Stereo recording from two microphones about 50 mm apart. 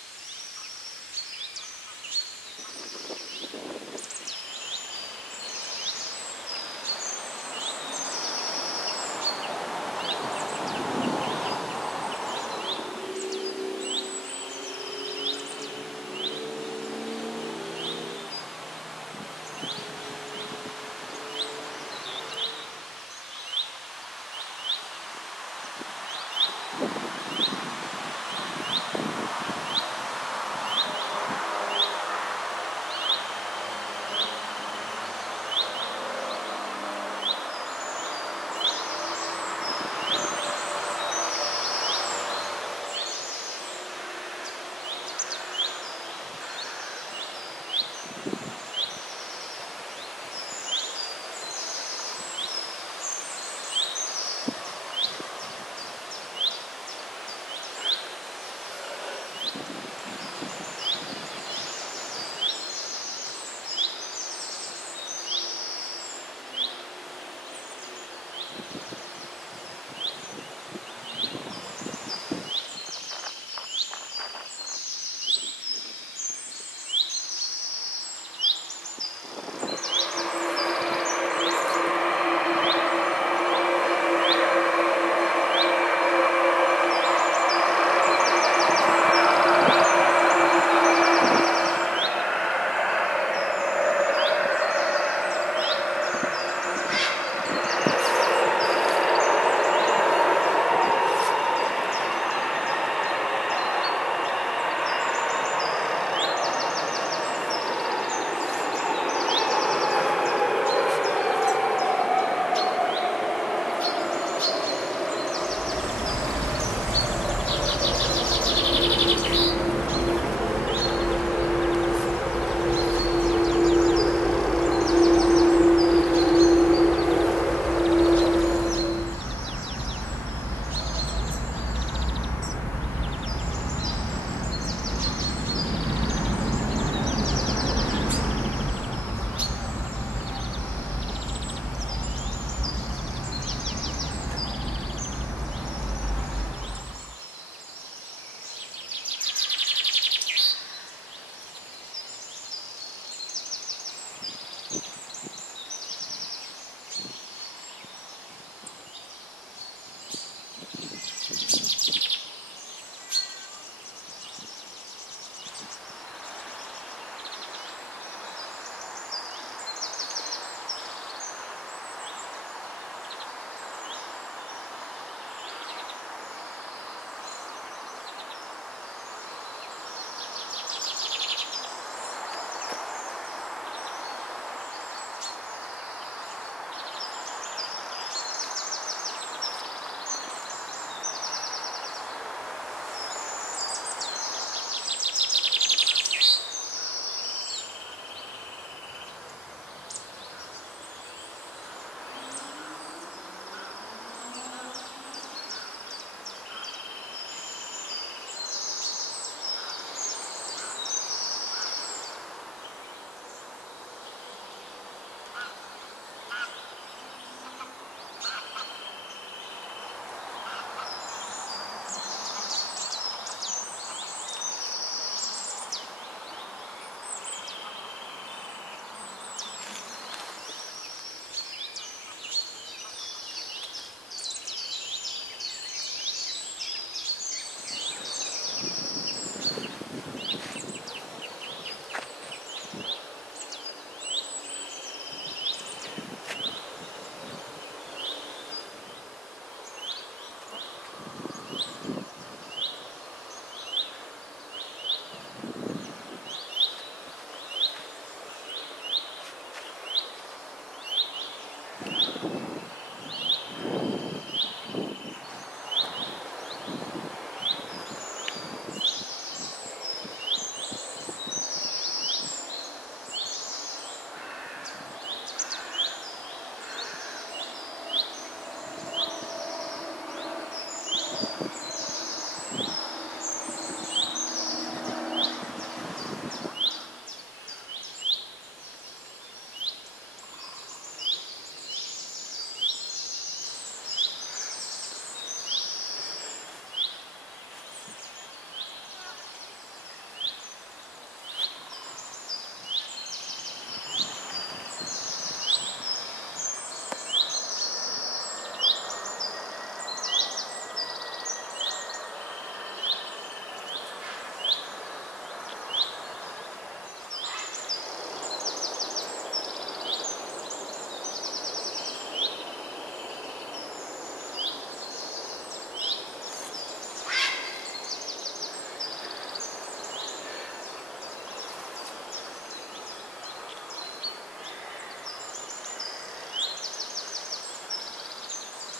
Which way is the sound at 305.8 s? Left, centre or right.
Right.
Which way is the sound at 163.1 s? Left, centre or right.
Right.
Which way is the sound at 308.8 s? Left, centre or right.
Centre.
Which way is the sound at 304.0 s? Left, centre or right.
Centre.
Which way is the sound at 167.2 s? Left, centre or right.
Centre.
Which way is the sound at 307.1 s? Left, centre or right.
Right.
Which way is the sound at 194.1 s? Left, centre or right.
Centre.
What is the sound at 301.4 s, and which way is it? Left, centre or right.
Bird vocalization, centre.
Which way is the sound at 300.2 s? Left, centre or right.
Right.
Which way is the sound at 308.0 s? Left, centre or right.
Centre.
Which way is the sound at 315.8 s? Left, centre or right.
Centre.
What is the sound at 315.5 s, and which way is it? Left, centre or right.
Bird, centre.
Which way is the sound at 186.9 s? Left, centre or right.
Centre.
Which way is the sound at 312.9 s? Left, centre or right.
Left.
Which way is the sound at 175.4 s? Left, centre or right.
Centre.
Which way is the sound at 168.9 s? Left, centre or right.
Centre.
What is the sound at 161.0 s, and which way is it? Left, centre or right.
Bird, right.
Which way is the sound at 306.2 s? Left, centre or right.
Centre.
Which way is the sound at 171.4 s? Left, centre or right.
Centre.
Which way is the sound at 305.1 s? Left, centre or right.
Right.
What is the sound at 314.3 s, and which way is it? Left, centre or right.
Bird, centre.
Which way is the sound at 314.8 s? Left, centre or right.
Centre.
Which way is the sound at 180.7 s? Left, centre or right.
Right.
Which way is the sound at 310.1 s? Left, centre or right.
Centre.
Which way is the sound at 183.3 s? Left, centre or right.
Centre.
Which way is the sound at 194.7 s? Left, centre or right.
Right.